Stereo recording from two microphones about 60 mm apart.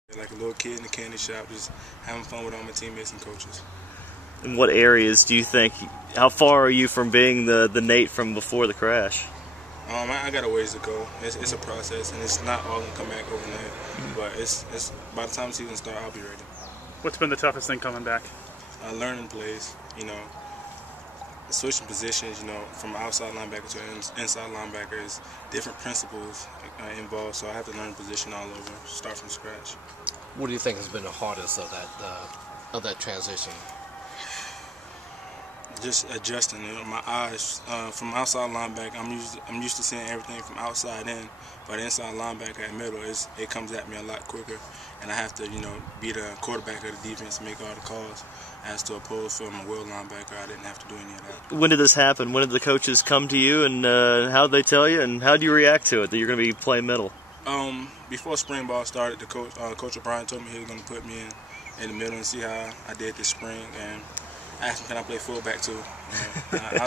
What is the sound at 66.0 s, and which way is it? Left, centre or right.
Speech, left.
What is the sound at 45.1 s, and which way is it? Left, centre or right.
Speech, centre.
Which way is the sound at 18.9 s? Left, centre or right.
Centre.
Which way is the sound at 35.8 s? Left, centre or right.
Centre.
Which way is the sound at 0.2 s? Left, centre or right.
Centre.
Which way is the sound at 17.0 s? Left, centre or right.
Left.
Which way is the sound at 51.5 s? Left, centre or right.
Left.